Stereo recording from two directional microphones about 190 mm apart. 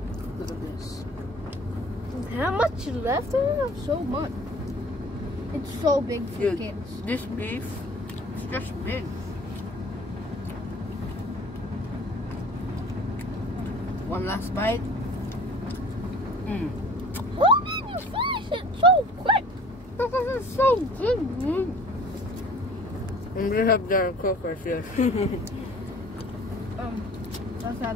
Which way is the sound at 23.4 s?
50° left (ahead or behind).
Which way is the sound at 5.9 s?
20° right (ahead or behind).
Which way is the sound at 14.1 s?
10° left (ahead or behind).